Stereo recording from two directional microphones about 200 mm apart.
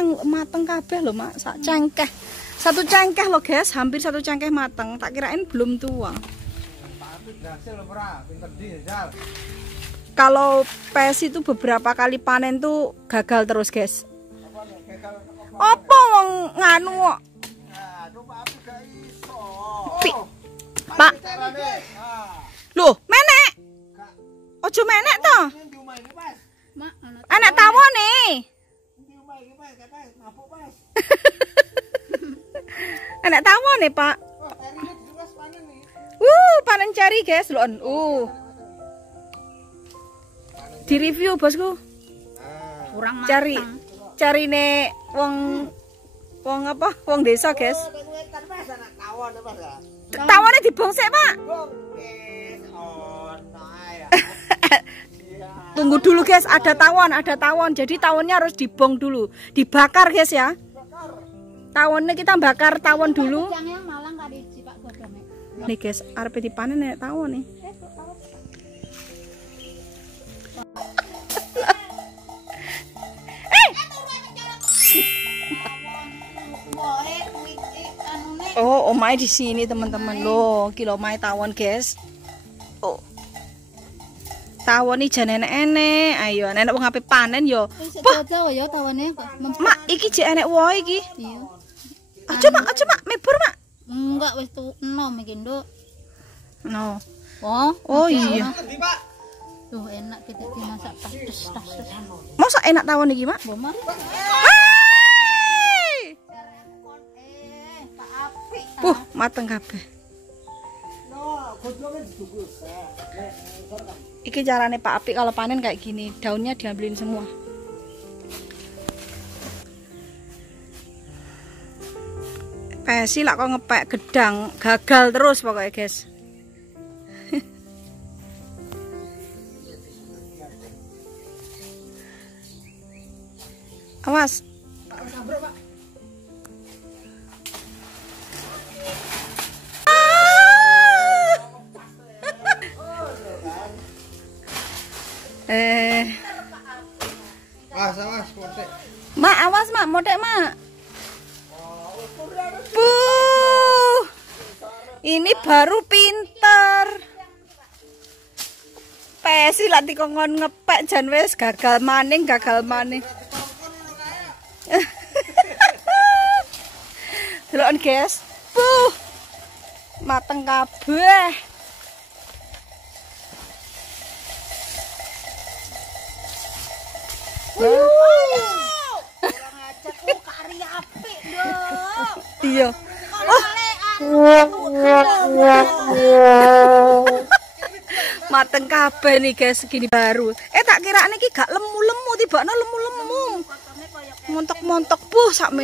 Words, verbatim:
mateng kabeh loh mak, sak cengkeh. Satu cengkeh loh guys, hampir satu cengkeh mateng. Tak kirain belum tua. Kalau pes itu beberapa kali panen tuh gagal terus guys. Apa wong nganu kok? Pak. Loh, menek. Ojo menek toh. Anak tawone. Anak tawone, Pak. Uh, panen ceri guys, lho. Uh. Di review bosku. Kurang matang. Cari carine wong wong apa? Wong desa, guys. Tawone dibongsek, Pak. Tunggu dulu guys, ada tawon, ada tawon. Jadi tawonnya harus dibong dulu, dibakar guys ya. Tawonnya kita bakar tawon dulu. Nih guys, arep dipanen nek tawon nih. Oh, omae di sini teman-teman. Loh, kilo omae tawon guys. Oh. Tawon iki jan enek-enek. Ayo, enek wong ape panen yo. Sedojo yo tawone kok. Mak, iki jek enek wae iki. Iya. Aja mak, aja mak, mebur mak. Enggak wis tu enom iki, Nduk. No. Oh, oh iya. Tuh enak kita dimasak pedes tas. Masa enak tawon iki, Mak? Mbok mak. Puh, mateng kabeh. Iki carane Pak Apik kalau panen kayak gini, daunnya diambilin semua. Pesi lah kok ngepek gedang, gagal terus pokoknya guys. Awas. Eh. Awas, awas, motek. Mak, awas, Mak, motek, Mak. Buh. Ini baru pinter. Pesi lah dikongkon ngepek jan wis gagal maning, gagal maning. Delok guys. Buh. Mateng kabeh. Iya. Mateng kabeh nih guys, segini baru. Eh tak kira niki gak lemu-lemu, tibakno lemu-lemu. Montok-montok buh sak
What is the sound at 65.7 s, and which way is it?
A woman's voice, 5° right (ahead or behind).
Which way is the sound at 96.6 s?
Centre (ahead or behind).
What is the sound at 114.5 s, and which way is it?
Speech, 10° left (ahead or behind).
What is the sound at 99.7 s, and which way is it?
Speech, 20° left (ahead or behind).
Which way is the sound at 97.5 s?
20° left (ahead or behind).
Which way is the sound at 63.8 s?
25° right (ahead or behind).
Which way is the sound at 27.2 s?
5° left (ahead or behind).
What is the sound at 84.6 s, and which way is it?
A woman's voice, 5° left (ahead or behind).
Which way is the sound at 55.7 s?
15° left (ahead or behind).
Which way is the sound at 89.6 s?
5° left (ahead or behind).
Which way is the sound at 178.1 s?
5° right (ahead or behind).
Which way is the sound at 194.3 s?
5° left (ahead or behind).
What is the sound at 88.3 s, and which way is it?
Speech, 35° left (ahead or behind).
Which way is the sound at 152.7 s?
15° left (ahead or behind).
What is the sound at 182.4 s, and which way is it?
Music, 10° left (ahead or behind).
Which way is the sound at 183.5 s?
5° right (ahead or behind).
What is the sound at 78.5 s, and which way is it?
A woman's voice, 10° left (ahead or behind).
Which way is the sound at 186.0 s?
5° right (ahead or behind).